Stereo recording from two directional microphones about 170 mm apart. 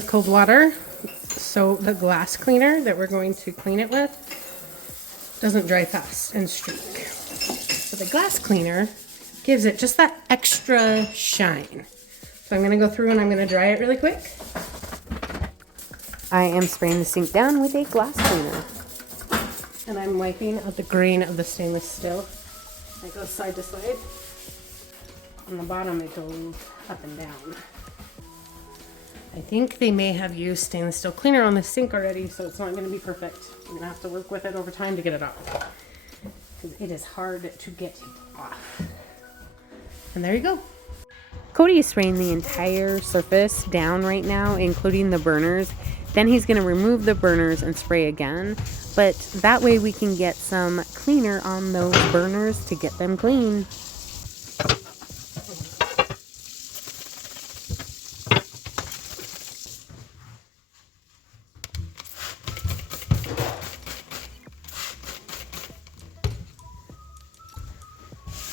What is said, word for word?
cold water so the glass cleaner that we're going to clean it with doesn't dry fast and streak. But the glass cleaner gives it just that extra shine. So I'm going to go through and I'm going to dry it really quick. I am spraying the sink down with a glass cleaner. And I'm wiping out the grain of the stainless steel. It goes side to side. On the bottom it goes up and down. I think they may have used stainless steel cleaner on the sink already, so it's not going to be perfect. I'm going to have to work with it over time to get it off. Because it is hard to get off. And there you go. Cody is spraying the entire surface down right now, including the burners. Then he's going to remove the burners and spray again. But that way we can get some cleaner on those burners to get them clean.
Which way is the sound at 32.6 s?
30° left (ahead or behind).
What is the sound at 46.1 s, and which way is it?
Speech, 10° right (ahead or behind).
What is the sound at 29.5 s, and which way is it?
Speech, 80° left.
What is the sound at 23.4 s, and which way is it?
Speech, 10° right (ahead or behind).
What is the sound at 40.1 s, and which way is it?
Speech, 55° left (ahead or behind).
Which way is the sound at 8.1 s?
60° right (ahead or behind).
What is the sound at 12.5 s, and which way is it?
A woman's voice, 70° right (ahead or behind).